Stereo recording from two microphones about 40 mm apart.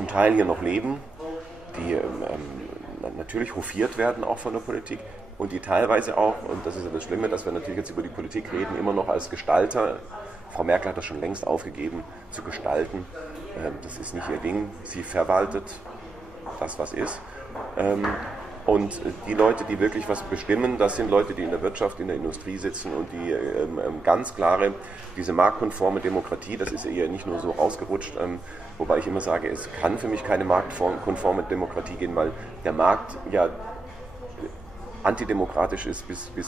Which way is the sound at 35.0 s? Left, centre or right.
Right.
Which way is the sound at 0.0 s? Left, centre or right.
Right.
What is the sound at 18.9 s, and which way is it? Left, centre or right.
Speech, right.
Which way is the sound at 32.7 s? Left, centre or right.
Right.